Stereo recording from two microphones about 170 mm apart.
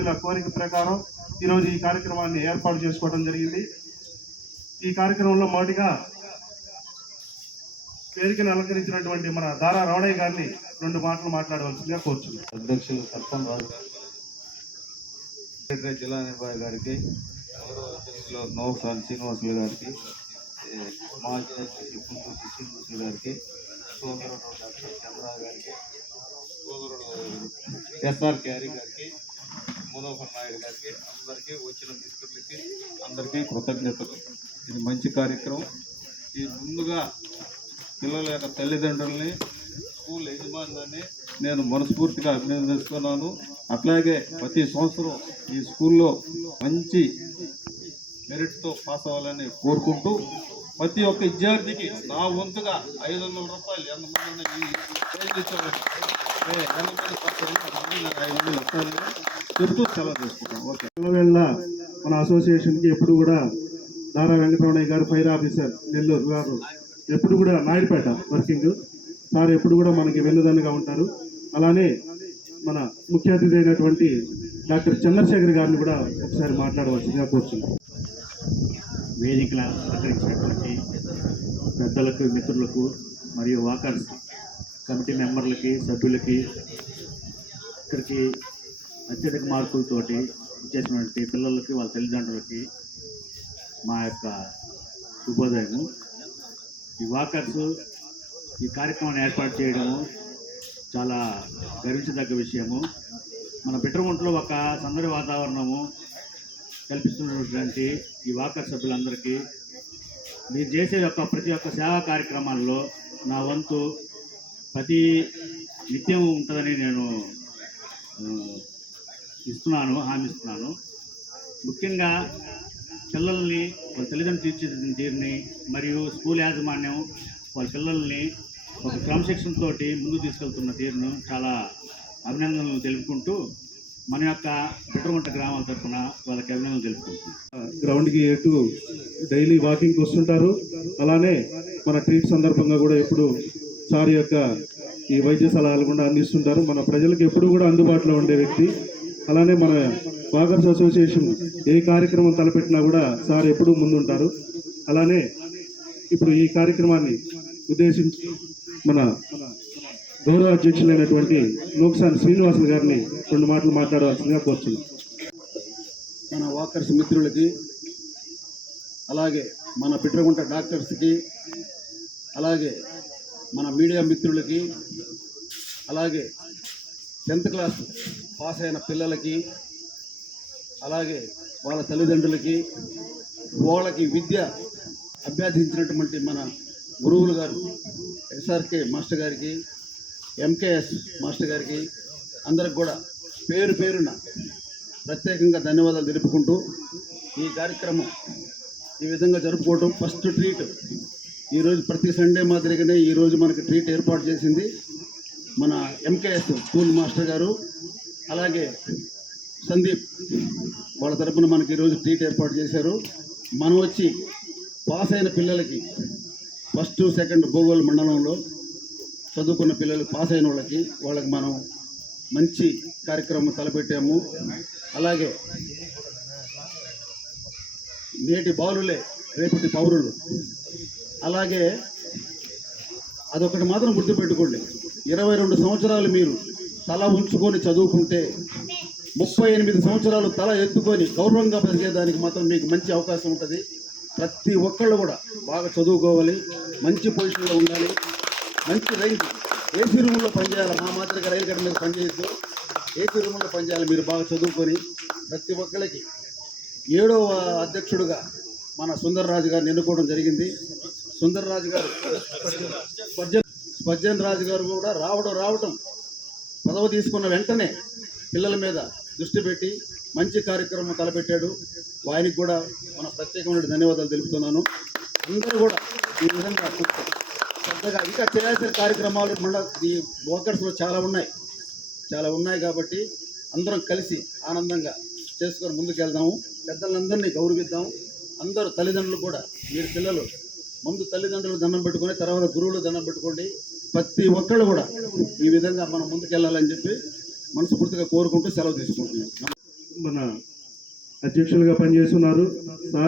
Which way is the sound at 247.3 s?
10° right (ahead or behind).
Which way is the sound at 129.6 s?
45° left (ahead or behind).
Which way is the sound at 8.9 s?
55° left (ahead or behind).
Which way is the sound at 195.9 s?
35° left (ahead or behind).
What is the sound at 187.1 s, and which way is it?
Cricket, 35° left (ahead or behind).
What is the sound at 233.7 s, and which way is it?
A man's voice, 30° left (ahead or behind).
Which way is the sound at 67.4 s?
45° left (ahead or behind).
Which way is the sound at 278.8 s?
30° left (ahead or behind).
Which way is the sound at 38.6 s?
40° left (ahead or behind).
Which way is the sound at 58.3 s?
30° right (ahead or behind).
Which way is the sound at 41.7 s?
40° left (ahead or behind).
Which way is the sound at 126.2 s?
45° left (ahead or behind).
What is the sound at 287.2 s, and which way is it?
Cricket, 20° left (ahead or behind).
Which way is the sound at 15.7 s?
35° left (ahead or behind).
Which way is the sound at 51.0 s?
40° left (ahead or behind).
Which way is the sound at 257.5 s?
30° left (ahead or behind).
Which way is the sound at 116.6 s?
45° left (ahead or behind).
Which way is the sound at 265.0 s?
30° left (ahead or behind).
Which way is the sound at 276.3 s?
50° right (ahead or behind).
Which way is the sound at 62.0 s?
45° left (ahead or behind).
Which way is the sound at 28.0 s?
40° left (ahead or behind).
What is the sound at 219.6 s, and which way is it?
Speech, 30° left (ahead or behind).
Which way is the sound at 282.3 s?
25° left (ahead or behind).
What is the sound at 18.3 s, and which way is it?
Speech, 40° left (ahead or behind).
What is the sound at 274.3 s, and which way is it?
Cricket, centre (ahead or behind).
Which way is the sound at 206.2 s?
40° left (ahead or behind).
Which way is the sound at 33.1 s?
40° left (ahead or behind).